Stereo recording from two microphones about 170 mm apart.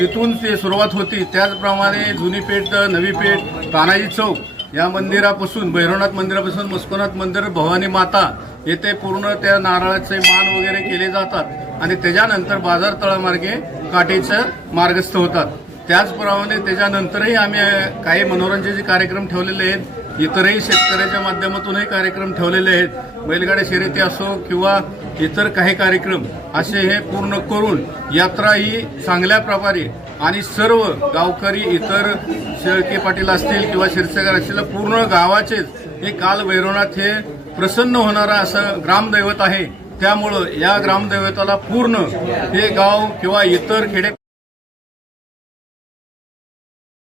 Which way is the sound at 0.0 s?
10° right (ahead or behind).